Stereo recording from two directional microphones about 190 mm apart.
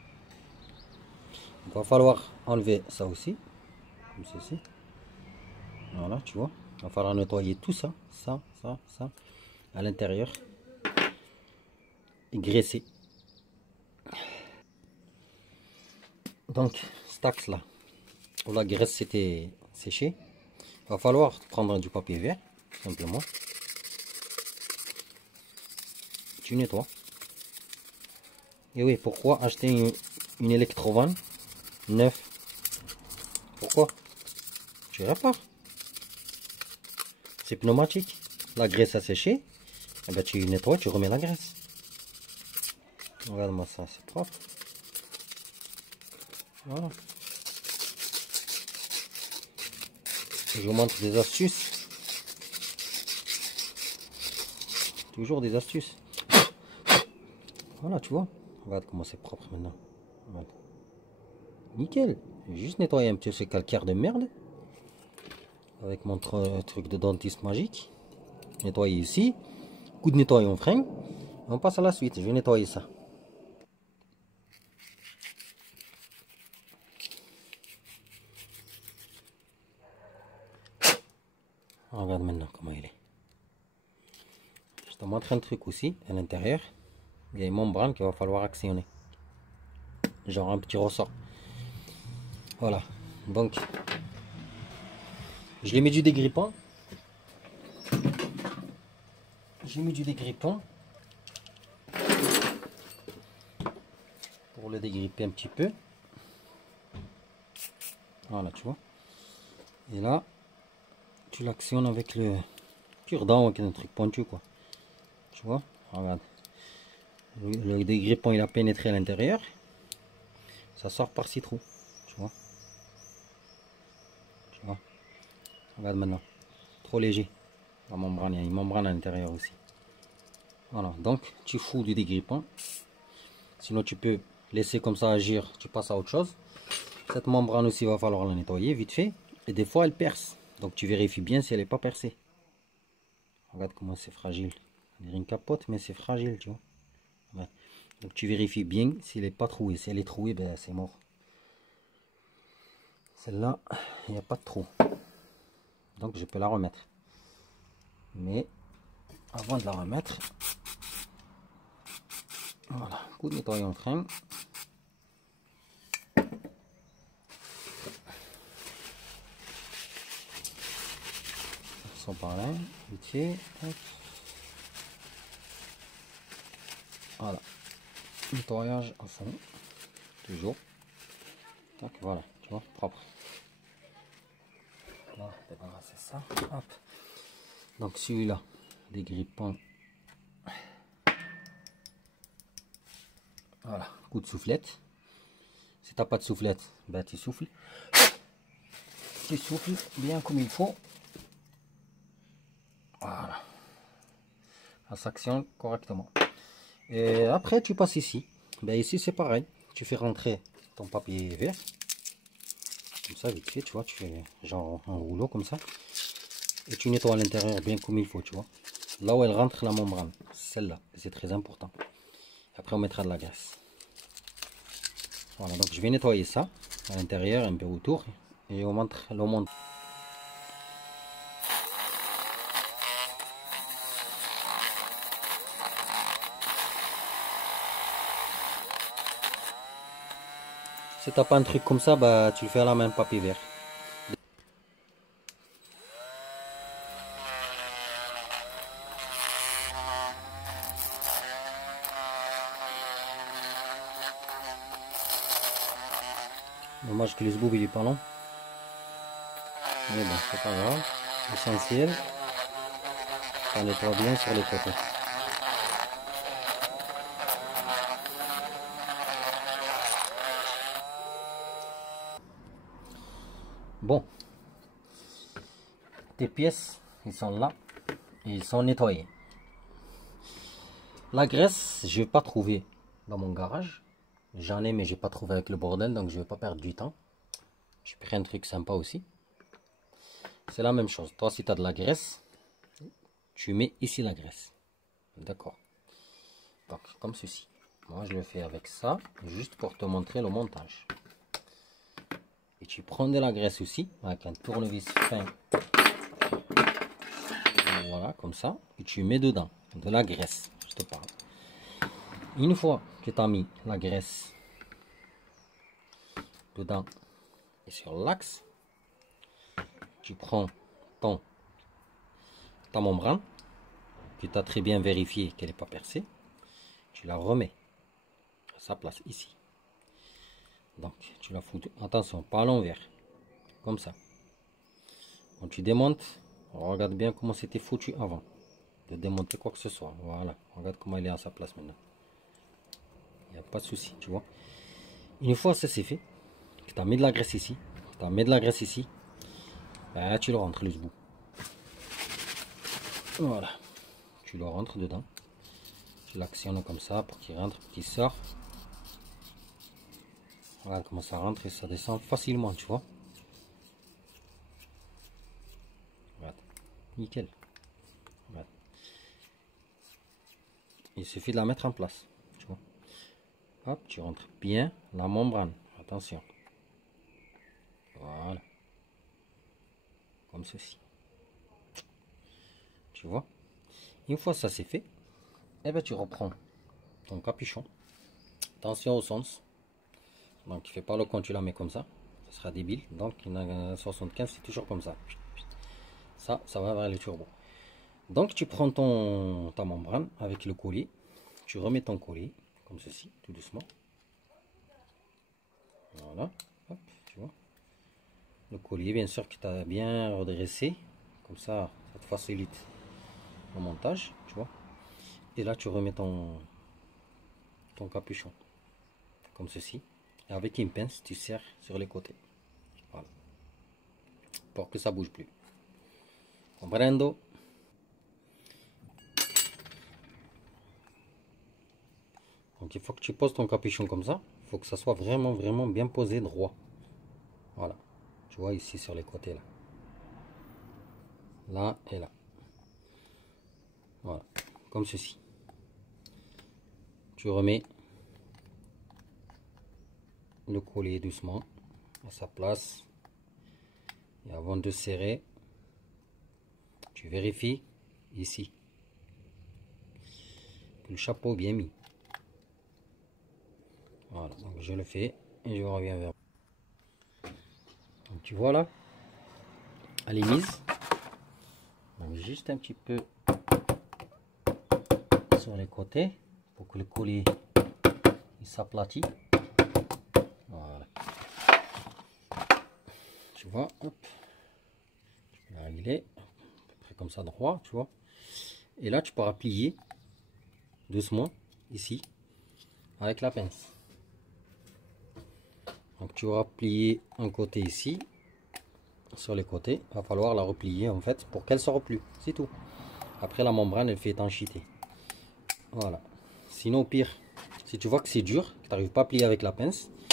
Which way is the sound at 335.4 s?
35° right (ahead or behind).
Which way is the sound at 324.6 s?
35° right (ahead or behind).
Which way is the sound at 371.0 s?
35° right (ahead or behind).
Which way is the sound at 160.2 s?
10° left (ahead or behind).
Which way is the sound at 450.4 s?
35° right (ahead or behind).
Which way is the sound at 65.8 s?
30° right (ahead or behind).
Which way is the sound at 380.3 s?
35° right (ahead or behind).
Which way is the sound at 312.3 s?
25° right (ahead or behind).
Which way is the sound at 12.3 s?
35° right (ahead or behind).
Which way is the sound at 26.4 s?
35° right (ahead or behind).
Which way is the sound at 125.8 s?
35° right (ahead or behind).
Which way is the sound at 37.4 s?
35° right (ahead or behind).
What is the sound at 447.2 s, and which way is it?
Speech, 35° right (ahead or behind).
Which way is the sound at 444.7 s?
35° right (ahead or behind).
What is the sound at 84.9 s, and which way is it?
Speech, 30° right (ahead or behind).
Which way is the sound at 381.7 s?
35° right (ahead or behind).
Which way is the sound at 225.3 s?
35° right (ahead or behind).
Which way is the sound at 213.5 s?
30° right (ahead or behind).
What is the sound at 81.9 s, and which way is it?
Speech, 30° right (ahead or behind).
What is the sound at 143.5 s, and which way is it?
Speech, 30° right (ahead or behind).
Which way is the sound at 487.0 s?
35° right (ahead or behind).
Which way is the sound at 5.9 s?
30° right (ahead or behind).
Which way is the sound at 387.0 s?
35° right (ahead or behind).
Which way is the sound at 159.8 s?
25° right (ahead or behind).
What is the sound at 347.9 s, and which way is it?
Speech, 35° right (ahead or behind).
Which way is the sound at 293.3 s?
25° right (ahead or behind).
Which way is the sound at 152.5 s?
15° right (ahead or behind).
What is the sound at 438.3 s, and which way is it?
Speech, 35° right (ahead or behind).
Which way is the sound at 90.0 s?
40° right (ahead or behind).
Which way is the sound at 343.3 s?
35° right (ahead or behind).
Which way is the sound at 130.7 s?
30° right (ahead or behind).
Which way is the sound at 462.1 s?
20° right (ahead or behind).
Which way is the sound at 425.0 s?
35° right (ahead or behind).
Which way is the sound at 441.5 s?
35° right (ahead or behind).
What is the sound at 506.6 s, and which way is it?
Speech, 35° right (ahead or behind).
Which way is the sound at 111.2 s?
30° right (ahead or behind).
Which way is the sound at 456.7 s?
35° right (ahead or behind).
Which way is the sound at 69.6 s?
25° right (ahead or behind).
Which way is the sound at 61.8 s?
30° right (ahead or behind).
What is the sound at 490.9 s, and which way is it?
Speech, 35° right (ahead or behind).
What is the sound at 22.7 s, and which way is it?
Goat, 10° right (ahead or behind).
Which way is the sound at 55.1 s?
35° right (ahead or behind).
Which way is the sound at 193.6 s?
10° right (ahead or behind).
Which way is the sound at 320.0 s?
30° right (ahead or behind).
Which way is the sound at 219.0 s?
30° right (ahead or behind).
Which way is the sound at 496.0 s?
30° right (ahead or behind).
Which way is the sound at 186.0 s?
15° right (ahead or behind).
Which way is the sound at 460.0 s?
35° right (ahead or behind).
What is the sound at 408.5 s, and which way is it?
Speech, 35° right (ahead or behind).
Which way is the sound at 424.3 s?
35° right (ahead or behind).